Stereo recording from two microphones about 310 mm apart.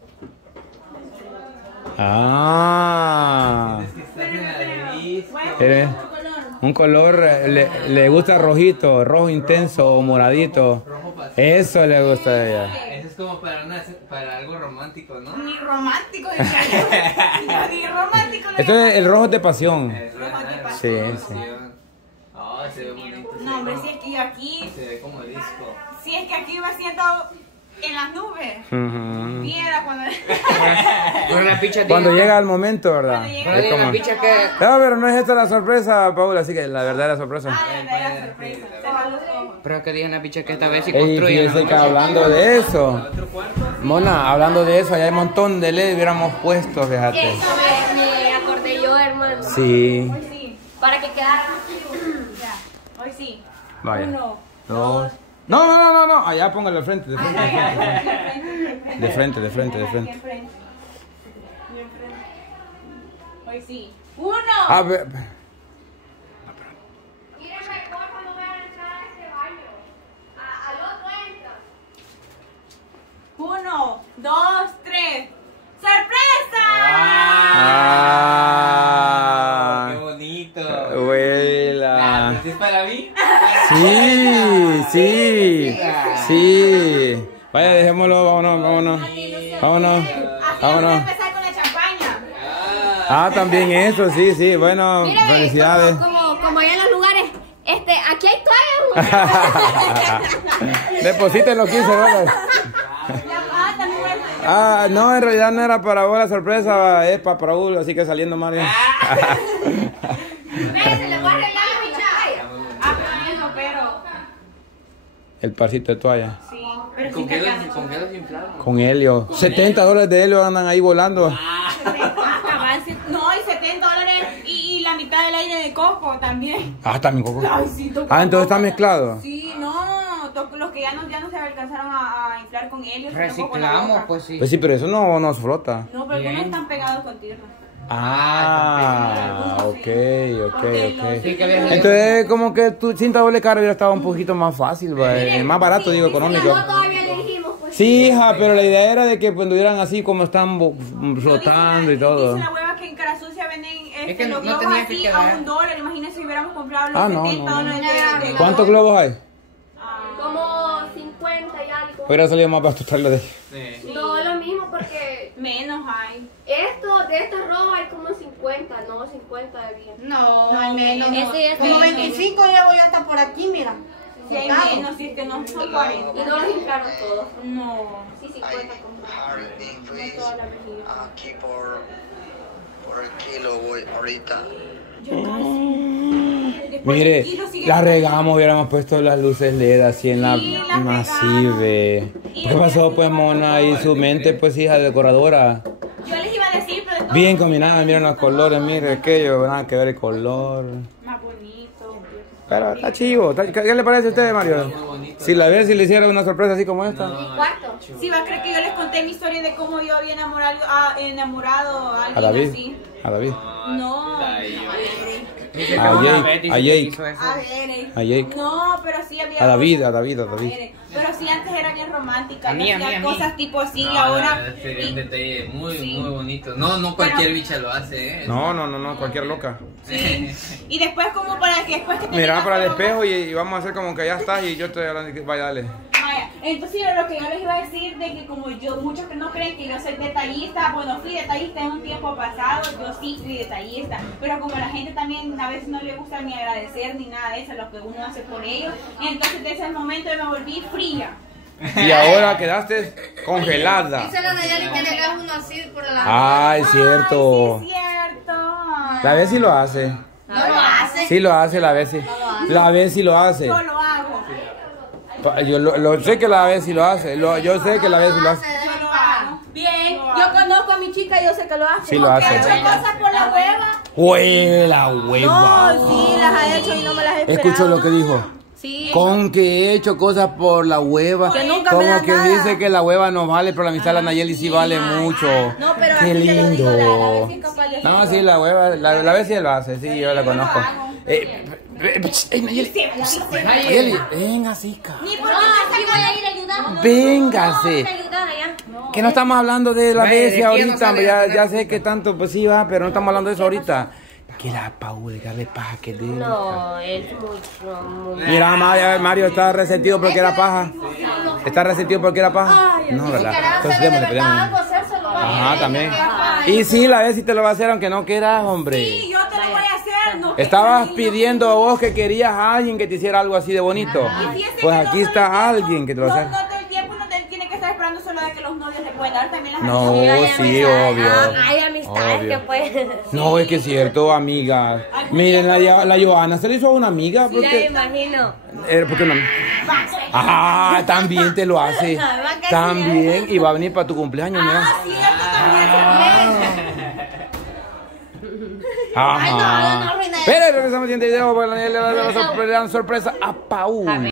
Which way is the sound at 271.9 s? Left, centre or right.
Right.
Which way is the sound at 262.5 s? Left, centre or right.
Centre.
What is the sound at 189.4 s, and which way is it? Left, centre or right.
A man's voice, left.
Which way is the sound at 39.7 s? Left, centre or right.
Right.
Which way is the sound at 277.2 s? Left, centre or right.
Centre.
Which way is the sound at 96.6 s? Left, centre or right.
Centre.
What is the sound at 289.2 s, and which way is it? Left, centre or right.
A man's voice, centre.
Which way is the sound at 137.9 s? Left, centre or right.
Centre.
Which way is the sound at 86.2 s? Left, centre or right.
Centre.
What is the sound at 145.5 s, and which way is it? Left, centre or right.
Speech, centre.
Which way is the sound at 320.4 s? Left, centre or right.
Centre.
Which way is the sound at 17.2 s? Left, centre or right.
Centre.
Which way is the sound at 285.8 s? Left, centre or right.
Right.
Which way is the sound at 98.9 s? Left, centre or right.
Centre.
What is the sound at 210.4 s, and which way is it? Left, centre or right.
A man's voice, centre.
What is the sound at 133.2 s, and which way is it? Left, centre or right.
Speech, right.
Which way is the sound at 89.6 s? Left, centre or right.
Centre.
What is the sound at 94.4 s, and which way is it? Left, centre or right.
A man's voice, centre.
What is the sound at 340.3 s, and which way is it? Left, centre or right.
A child's voice, centre.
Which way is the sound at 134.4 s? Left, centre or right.
Centre.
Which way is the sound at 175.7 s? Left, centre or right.
Left.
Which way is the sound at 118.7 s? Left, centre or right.
Centre.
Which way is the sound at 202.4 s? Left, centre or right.
Centre.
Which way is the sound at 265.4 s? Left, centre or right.
Centre.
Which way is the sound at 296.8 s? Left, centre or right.
Centre.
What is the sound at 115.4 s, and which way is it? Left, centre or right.
A man's voice, centre.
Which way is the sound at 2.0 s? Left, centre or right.
Left.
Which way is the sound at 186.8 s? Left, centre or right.
Centre.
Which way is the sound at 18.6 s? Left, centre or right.
Centre.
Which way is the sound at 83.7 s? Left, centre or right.
Centre.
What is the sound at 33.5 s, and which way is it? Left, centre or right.
Speech, right.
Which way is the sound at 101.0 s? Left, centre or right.
Centre.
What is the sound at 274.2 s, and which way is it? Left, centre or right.
Speech, centre.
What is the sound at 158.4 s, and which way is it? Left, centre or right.
Speech, left.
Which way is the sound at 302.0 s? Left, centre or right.
Centre.